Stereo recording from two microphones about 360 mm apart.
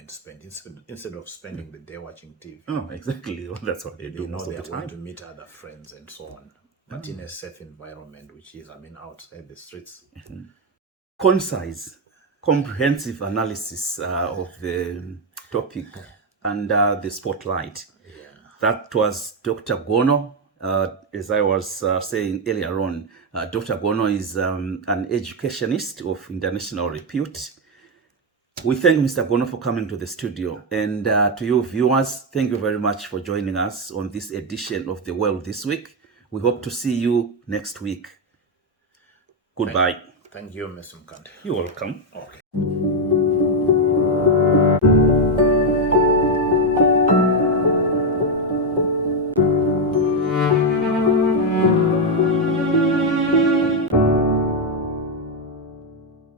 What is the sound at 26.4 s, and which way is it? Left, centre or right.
Speech, left.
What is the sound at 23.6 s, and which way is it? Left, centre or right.
Speech, left.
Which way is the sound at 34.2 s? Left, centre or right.
Left.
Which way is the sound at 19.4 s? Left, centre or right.
Left.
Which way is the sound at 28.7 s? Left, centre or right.
Centre.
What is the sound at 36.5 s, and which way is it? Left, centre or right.
Speech, centre.